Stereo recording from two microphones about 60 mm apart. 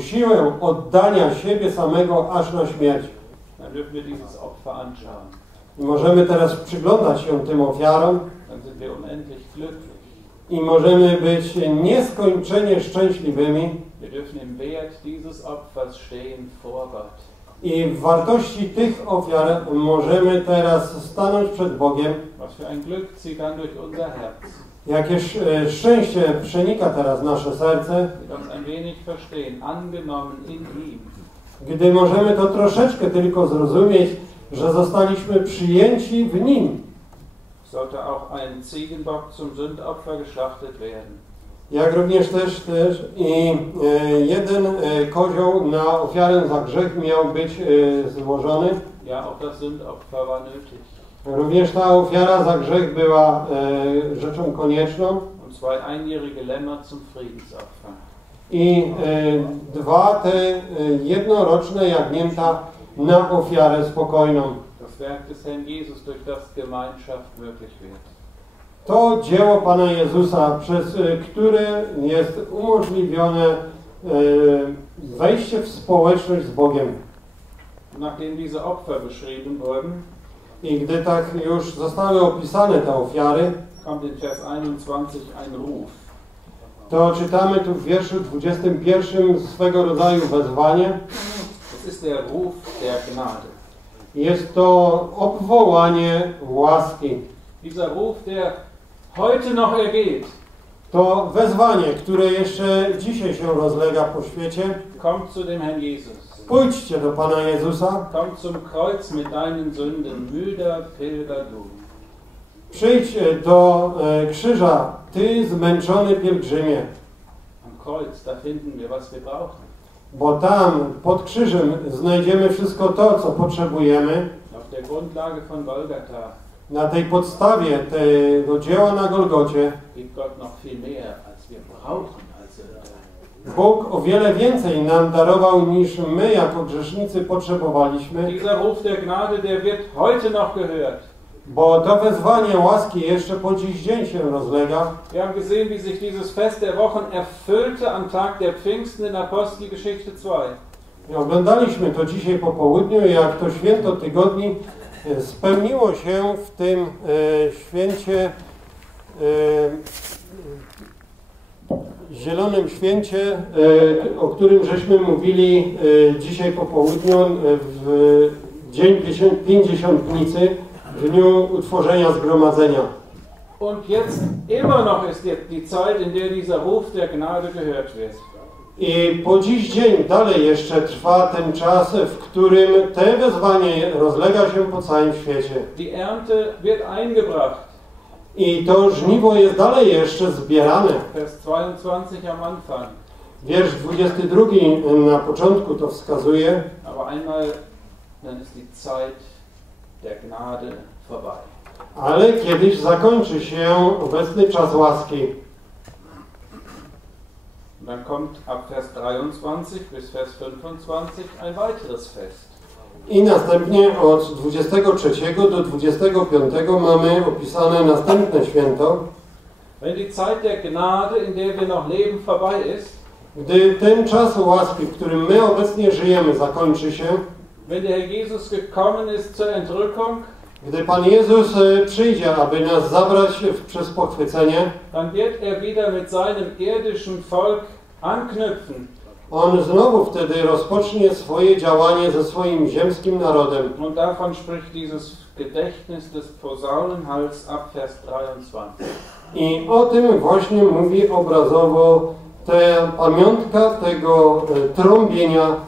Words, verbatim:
siłę oddania siebie samego aż na śmierć. Dann dürfen wir dieses Opfer anschauen. I możemy teraz przyglądać się tym ofiarom. Dann sind wir unendlich glücklich. I możemy być nieskończenie szczęśliwymi. Wir dürfen im Wert dieses Opfers stehen vor Gott. I w wartości tych ofiar możemy teraz stanąć przed Bogiem. Was für ein Glück zieht dann durch unser Herz. Jakież szczęście przenika teraz nasze serce. Gdy możemy to troszeczkę tylko zrozumieć, że zostaliśmy przyjęci w Nim. Sollte auch ein Ziegenbock zum Sündopfer geschlachtet werden. Jak również też, też i e, jeden e, kozioł na ofiarę za grzech miał być e, złożony. Ja, auch das Sündopfer war nötig. Również ta ofiara za grzech była e, rzeczą konieczną. Und zwei einjährige Lämmer zum Friedensopfer. I e, dwa te e, jednoroczne jagnięta na ofiarę spokojną. Das Werk des Herrn Jesus, durch das Gemeinschaft möglich wird. To dzieło Pana Jezusa, przez które jest umożliwione e, wejście w społeczność z Bogiem. Nachdem diese Opfer beschrieben wurden, i gdy tak już zostały opisane te ofiary, kommt in Vers einundzwanzig ein Ruf. To czytamy tu w wierszu dwudziestym pierwszym swego rodzaju wezwanie. Es ist der Ruf der Gnade. Jest to obwołanie łaski. Dieser Ruf, der heute noch ergeht. To wezwanie, które jeszcze dzisiaj się rozlega po świecie. Kommt zu dem Herrn Jesus. Pójdźcie do Pana Jezusa. Komm zum Kreuz mit deinen Sünden, müder Pilger du. Przyjdź do e, krzyża, ty zmęczony pielgrzymie. Am Kreuz, da finden wir, was wir brauchen. Bo tam, pod krzyżem, znajdziemy wszystko to, co potrzebujemy. Auf der Grundlage von Golgatha. Na tej podstawie tego dzieła na Golgocie gibt Gott noch viel mehr, als wir brauchen. Bóg o wiele więcej nam darował, niż my jako grzesznicy potrzebowaliśmy. Dieser Ruf der Gnade, der wird heute noch gehört. Bo to wezwanie łaski jeszcze po dziś dzień się rozlega. Wir haben gesehen, wie sich dieses Fest der Wochen erfüllte am Tag der Pfingsten in Apostelgeschichte zwei. I oglądaliśmy to dzisiaj po południu, jak to święto tygodni spełniło się w tym e, święcie e, Zielonym Święcie, e, o którym żeśmy mówili e, dzisiaj po południu, e, w dzień Pięćdziesiątnicy, w dniu utworzenia zgromadzenia. Und jetzt immer noch ist die Zeit, in der dieser Ruf der Gnade gehört wird. I po dziś dzień dalej jeszcze trwa ten czas, w którym te wezwanie rozlega się po całym świecie. Die Ernte wird eingebracht. I to żniwo jest dalej jeszcze zbierane. Vers zweiundzwanzig am Anfang. Wiersz dwudziesty drugi na początku to wskazuje. Aber einmal, dann ist die Zeit der Gnade vorbei. Ale kiedyś zakończy się obecny czas łaski. Dann kommt ab Vers dreiundzwanzig bis Vers fünfundzwanzig ein weiteres Fest. I następnie od dwudziestego trzeciego do dwudziestego piątego mamy opisane następne święto. Wenn die Zeit der Gnade, in der wir noch leben, vorbei ist, gdy ten czas łaski, w którym my obecnie żyjemy, zakończy się, wenn der Herr Jesus gekommen ist zur Entrückung, gdy Pan Jezus przyjdzie, aby nas zabrać przez pochwycenie, dann wird er wieder mit seinem irdischen Volk anknüpfen. On znowu wtedy rozpocznie swoje działanie ze swoim ziemskim narodem. Und davon spricht dieses Gedächtnis des Posaunenhals ab Vers dreiundzwanzig. I o tym właśnie mówi obrazowo ta pamiątka tego trąbienia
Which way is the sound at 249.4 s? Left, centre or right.
Centre.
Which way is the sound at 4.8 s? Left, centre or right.
Centre.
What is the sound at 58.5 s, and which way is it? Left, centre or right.
Speech, centre.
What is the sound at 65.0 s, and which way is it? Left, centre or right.
A man's voice, centre.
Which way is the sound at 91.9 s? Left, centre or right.
Centre.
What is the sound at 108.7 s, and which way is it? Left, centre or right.
A man's voice, centre.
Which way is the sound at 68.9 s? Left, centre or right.
Centre.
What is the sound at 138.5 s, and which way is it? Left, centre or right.
A man's voice, centre.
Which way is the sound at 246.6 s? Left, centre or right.
Centre.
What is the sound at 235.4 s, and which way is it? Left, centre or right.
A man's voice, centre.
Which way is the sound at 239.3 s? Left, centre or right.
Centre.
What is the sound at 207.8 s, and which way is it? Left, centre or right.
A man's voice, centre.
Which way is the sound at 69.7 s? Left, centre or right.
Centre.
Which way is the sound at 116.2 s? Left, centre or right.
Centre.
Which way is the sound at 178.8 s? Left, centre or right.
Centre.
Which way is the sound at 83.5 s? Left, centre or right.
Centre.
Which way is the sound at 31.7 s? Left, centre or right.
Centre.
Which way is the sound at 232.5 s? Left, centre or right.
Centre.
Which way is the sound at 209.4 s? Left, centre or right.
Centre.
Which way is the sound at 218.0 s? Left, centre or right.
Centre.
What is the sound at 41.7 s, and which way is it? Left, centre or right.
Speech, centre.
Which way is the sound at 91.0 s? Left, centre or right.
Left.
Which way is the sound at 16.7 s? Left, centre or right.
Centre.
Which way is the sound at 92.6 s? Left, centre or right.
Left.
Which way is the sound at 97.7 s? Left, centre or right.
Centre.